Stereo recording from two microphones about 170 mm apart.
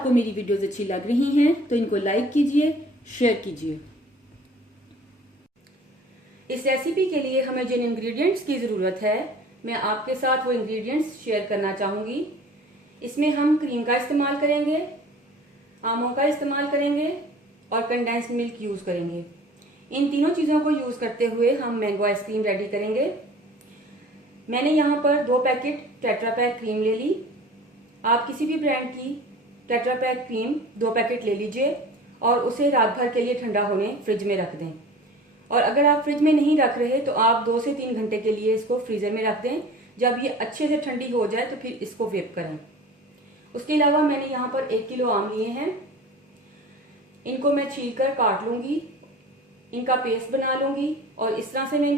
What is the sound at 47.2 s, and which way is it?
A woman's voice, 50° right (ahead or behind).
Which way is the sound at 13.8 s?
55° right (ahead or behind).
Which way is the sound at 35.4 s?
55° right (ahead or behind).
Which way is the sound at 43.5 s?
55° right (ahead or behind).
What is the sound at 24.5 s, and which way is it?
A woman's voice, 55° right (ahead or behind).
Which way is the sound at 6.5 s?
60° right (ahead or behind).